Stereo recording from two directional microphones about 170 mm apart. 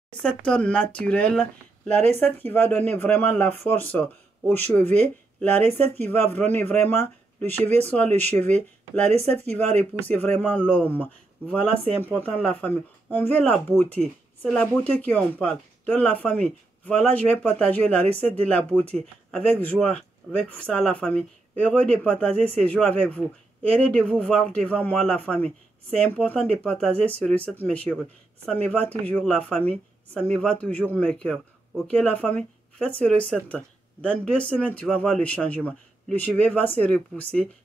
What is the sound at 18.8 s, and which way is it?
Speech, 10° left (ahead or behind).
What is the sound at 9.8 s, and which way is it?
Speech, 10° left (ahead or behind).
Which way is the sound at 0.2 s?
5° left (ahead or behind).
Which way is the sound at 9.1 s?
40° right (ahead or behind).